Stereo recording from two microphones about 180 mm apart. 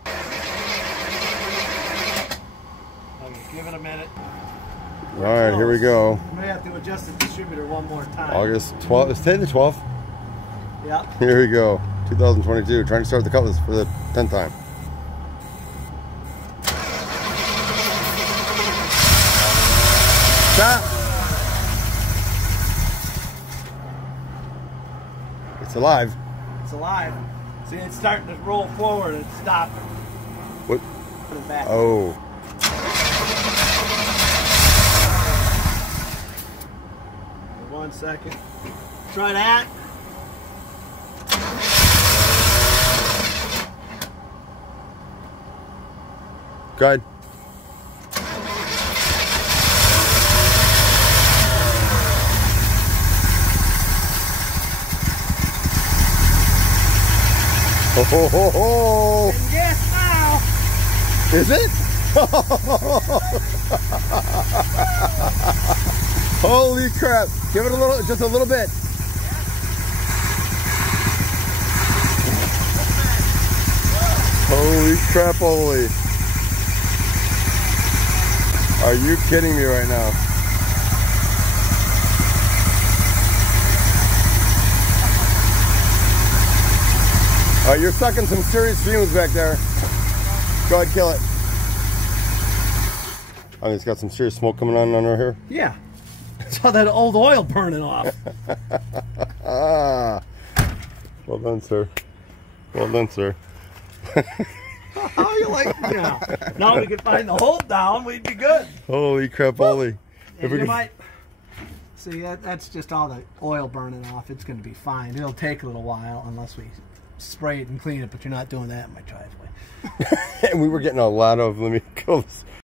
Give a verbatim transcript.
Okay, give it a minute. All right, here we go. I may have to adjust the distributor one more time. August twelfth. It's today the twelfth. Yeah. Here we go. two thousand twenty-two. Trying to start the Cutlass for the tenth time. Stop. It's alive. It's alive. See, it's starting to roll forward and stop. What? Put it back. Oh. One second. Try that. Good. Ho ho ho ho! Yes, now. Is it? Holy crap! Give it a little, just a little bit. Holy crap! Holy! Are you kidding me right now? All right, you're sucking some serious fumes back there. Go ahead, kill it. I mean, it's got some serious smoke coming on under here. Yeah. It's all that old oil burning off. Ah. Well done, sir. Well done, sir. How you like it now? Now we could find the hold down, we'd be good. Holy crap, holy. If we you might see that that's just all the oil burning off. It's gonna be fine. It'll take a little while unless we spray it and clean it, but you're not doing that in my driveway. And we were getting a lot of, let me kill this.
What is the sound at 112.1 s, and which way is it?
Speech, 30° left (ahead or behind).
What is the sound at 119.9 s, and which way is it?
Speech, 15° left (ahead or behind).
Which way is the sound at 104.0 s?
Centre (ahead or behind).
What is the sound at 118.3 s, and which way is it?
Speech, 50° left (ahead or behind).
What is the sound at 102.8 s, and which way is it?
Speech, 5° left (ahead or behind).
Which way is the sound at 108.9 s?
5° left (ahead or behind).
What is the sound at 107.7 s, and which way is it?
Speech, 15° left (ahead or behind).